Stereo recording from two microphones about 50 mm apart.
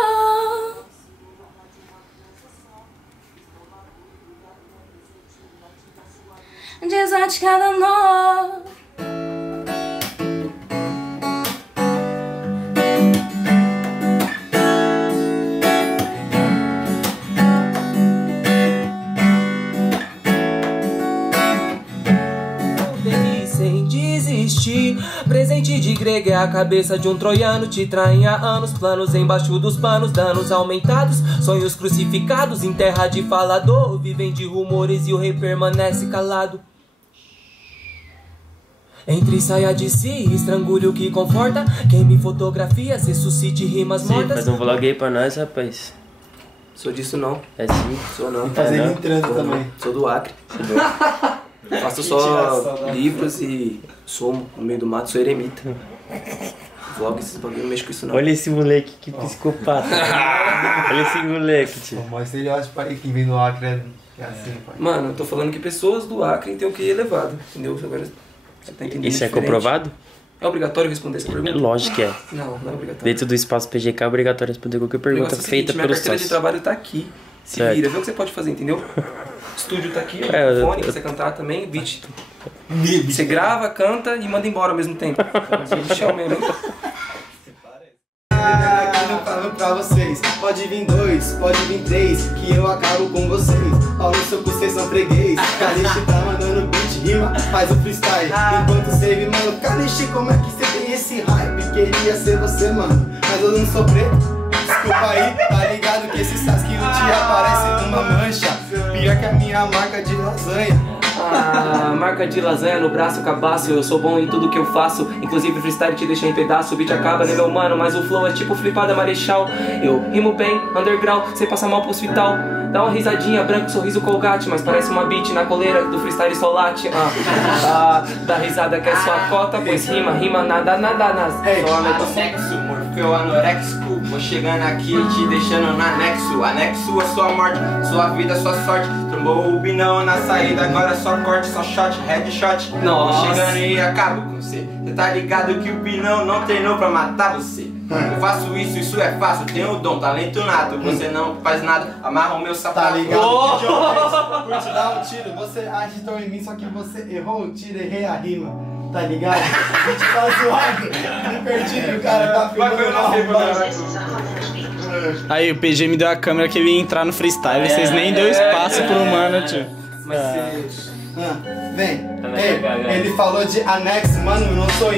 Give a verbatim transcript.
Desate cada nó. Sem desistir, presente de grego é a cabeça de um troiano. Te traem há anos, planos embaixo dos panos, danos aumentados, sonhos crucificados em terra de falador. Vivem de rumores e o rei permanece calado. Entre saia de si, estrangulho que conforta. Queime fotografias, ressuscite rimas Sim, mortas. Faz um vlog aí pra nós, rapaz. Sou disso não. É sim. Sou não. Fazendo é, entrando também. Sou do Acre. Sou do... Faço só livros e somo no meio do mato, sou eremita. Vlog, esses bagulho, não mexo com isso não. Olha esse moleque, que psicopata. Olha esse moleque, tio. O maior estereótipo aí que vem do Acre é assim, pai. Mano, eu tô falando que pessoas do Acre têm o Q I elevado, entendeu? Agora você tá entendendo. Isso é diferente. Comprovado? É obrigatório responder essa pergunta? Lógico que é. Não, não é obrigatório. Dentro do espaço P G K é obrigatório responder qualquer pergunta feita seguinte, pelo sócio. Minha carteira de trabalho tá aqui. Se certo. Vira, vê o que você pode fazer, entendeu? Estúdio tá aqui, ó, é, fone, eu... você cantar também, beat. Você grava, canta e manda embora ao mesmo tempo. Bichão mesmo. Aqui não falo pra vocês, pode vir dois, pode vir três, que eu acabo com vocês. Pau no seu cu, vocês são freguês. Caliche tá mandando beat, rima, faz o freestyle. Enquanto save, mano, Caliche, como é que você tem esse hype? Queria ser você, mano, mas eu não sou preto. Desculpa aí, tá ligado que esse Sasuke no dia aparece uma mancha. Pior que a minha marca de lasanha. Ah, marca de lasanha no braço, cabaço. Eu sou bom em tudo que eu faço, inclusive freestyle te deixa em pedaço. O beat acaba, né meu mano, mas o flow é tipo flipada marechal. Eu rimo bem, underground, sem passar mal pro hospital. Dá uma risadinha, branco, sorriso colgate, mas parece uma beat na coleira do freestyle solate. Ah, ah, dá risada que é só a cota, pois rima, rima, nada, nada, nada. Hey, anexo, morfeu anorexico. Vou chegando aqui te deixando no anexo. Anexo é sua morte, sua vida, sua sorte. Trombou o binão na saída, agora só corte, só shot, headshot. Nossa. Vou chegando e acabo com você. Você tá ligado que o binão não treinou pra matar você. Eu faço isso, isso é fácil, tenho o dom, talento nato. Você não faz nada, amarra o meu sapato. Tá ligado? Oh! Que eu por te dar um tiro, você agitou em mim, só que você errou o tiro, errei a rima. Tá ligado? A gente tá zoado, não perdi, o cara tá filmando. Aí o P G me deu a câmera que ele ia entrar no freestyle, é, vocês nem é, deu espaço é, pro humano, tio. Mas você... Ah, vem, ei, ele falou de anexo, mano, não sou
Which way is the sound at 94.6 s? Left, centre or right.
Centre.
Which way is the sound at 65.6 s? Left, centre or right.
Centre.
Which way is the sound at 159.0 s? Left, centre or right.
Centre.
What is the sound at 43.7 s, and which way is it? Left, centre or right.
Speech, centre.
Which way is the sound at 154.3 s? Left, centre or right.
Centre.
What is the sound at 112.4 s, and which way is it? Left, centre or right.
A man's voice, centre.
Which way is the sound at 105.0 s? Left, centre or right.
Centre.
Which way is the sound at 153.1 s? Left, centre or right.
Centre.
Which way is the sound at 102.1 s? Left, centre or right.
Centre.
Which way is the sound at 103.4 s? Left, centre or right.
Centre.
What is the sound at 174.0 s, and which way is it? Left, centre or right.
Speech, centre.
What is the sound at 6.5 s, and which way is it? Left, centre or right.
Female singing, centre.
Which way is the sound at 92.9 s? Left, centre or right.
Centre.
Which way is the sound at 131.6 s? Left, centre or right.
Centre.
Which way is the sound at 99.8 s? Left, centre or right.
Left.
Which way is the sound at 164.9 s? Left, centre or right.
Centre.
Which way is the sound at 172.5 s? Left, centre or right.
Centre.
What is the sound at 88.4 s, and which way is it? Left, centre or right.
Music, centre.